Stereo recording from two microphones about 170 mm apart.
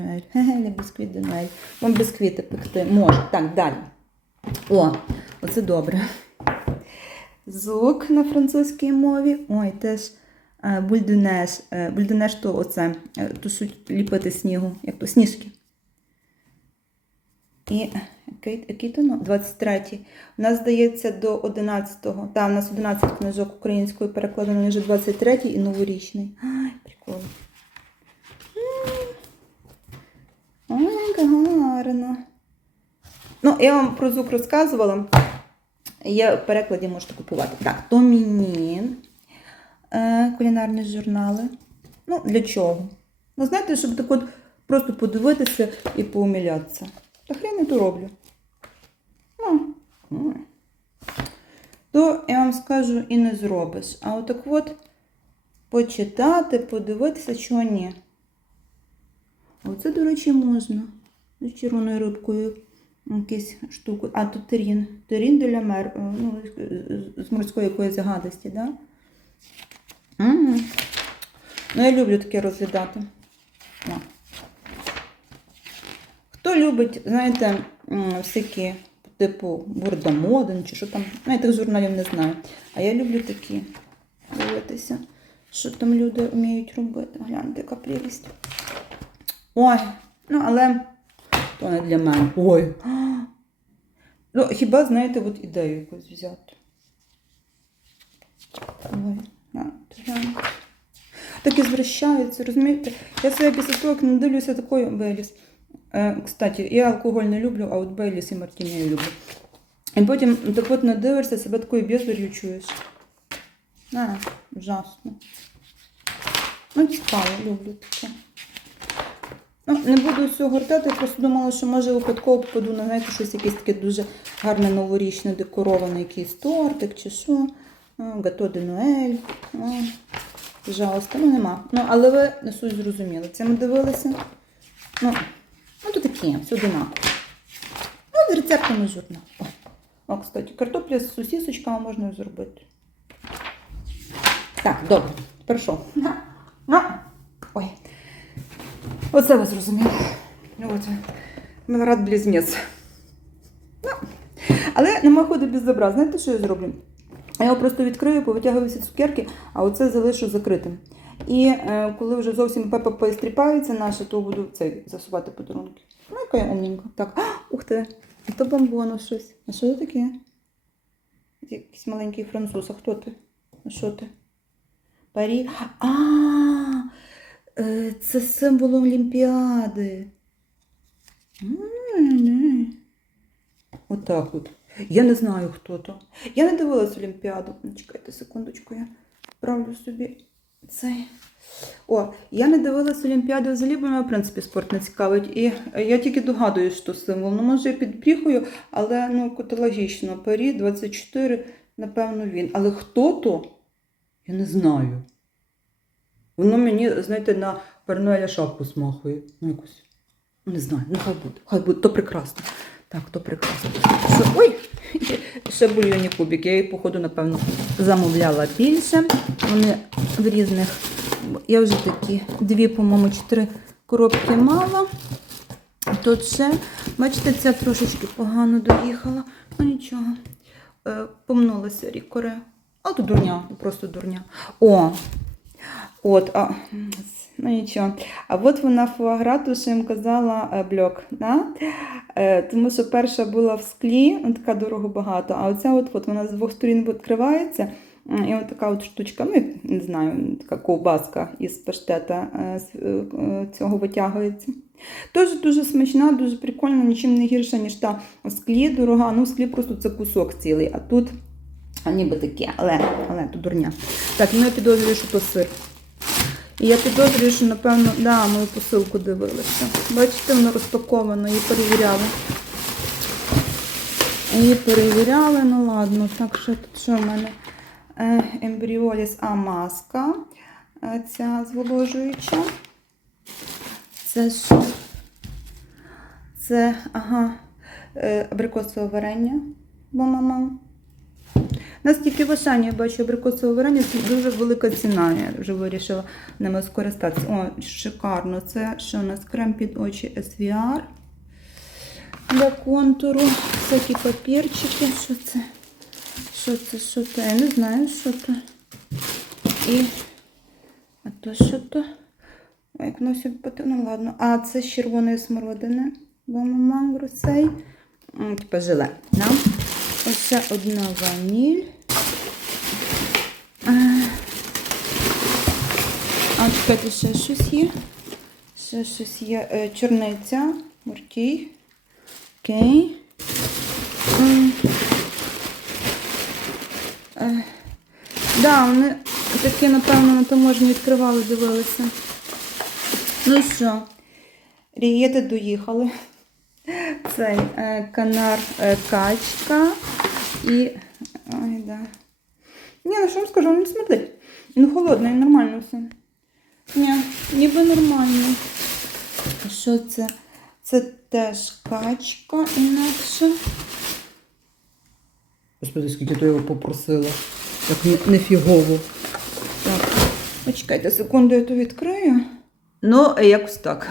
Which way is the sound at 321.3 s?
20° right (ahead or behind).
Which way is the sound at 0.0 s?
30° right (ahead or behind).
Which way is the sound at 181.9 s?
5° right (ahead or behind).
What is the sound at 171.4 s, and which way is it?
Speech, 10° right (ahead or behind).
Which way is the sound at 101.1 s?
15° right (ahead or behind).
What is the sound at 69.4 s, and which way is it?
Shuffling cards, 50° right (ahead or behind).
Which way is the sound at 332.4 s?
20° right (ahead or behind).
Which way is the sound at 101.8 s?
25° right (ahead or behind).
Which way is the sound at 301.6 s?
Centre (ahead or behind).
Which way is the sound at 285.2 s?
25° right (ahead or behind).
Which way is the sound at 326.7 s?
40° right (ahead or behind).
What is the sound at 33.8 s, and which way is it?
Speech, 5° right (ahead or behind).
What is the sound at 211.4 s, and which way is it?
Speech, 20° right (ahead or behind).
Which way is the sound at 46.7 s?
5° right (ahead or behind).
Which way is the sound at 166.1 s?
20° right (ahead or behind).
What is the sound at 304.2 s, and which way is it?
Speech, 35° right (ahead or behind).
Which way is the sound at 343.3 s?
25° right (ahead or behind).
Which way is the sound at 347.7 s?
20° right (ahead or behind).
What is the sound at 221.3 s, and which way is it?
Speech, 15° right (ahead or behind).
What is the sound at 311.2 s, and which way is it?
A woman's voice, 5° right (ahead or behind).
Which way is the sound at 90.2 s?
15° right (ahead or behind).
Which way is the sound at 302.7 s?
30° right (ahead or behind).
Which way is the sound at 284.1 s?
20° right (ahead or behind).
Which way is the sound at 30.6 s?
25° right (ahead or behind).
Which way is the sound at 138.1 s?
25° right (ahead or behind).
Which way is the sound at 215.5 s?
5° left (ahead or behind).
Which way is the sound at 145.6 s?
15° right (ahead or behind).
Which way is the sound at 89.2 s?
20° right (ahead or behind).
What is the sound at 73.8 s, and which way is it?
Dog, 60° right (ahead or behind).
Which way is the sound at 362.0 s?
25° right (ahead or behind).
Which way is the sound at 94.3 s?
15° right (ahead or behind).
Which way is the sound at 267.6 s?
20° right (ahead or behind).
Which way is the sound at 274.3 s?
30° right (ahead or behind).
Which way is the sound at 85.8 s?
20° right (ahead or behind).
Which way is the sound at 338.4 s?
20° right (ahead or behind).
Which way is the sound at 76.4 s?
15° right (ahead or behind).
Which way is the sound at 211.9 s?
5° right (ahead or behind).